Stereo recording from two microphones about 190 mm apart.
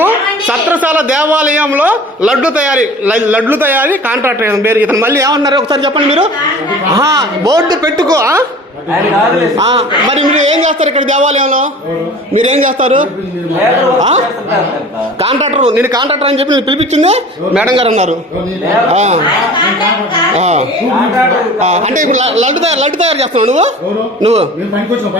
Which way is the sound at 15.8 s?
15° right (ahead or behind).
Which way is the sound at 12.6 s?
45° right (ahead or behind).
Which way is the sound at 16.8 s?
35° right (ahead or behind).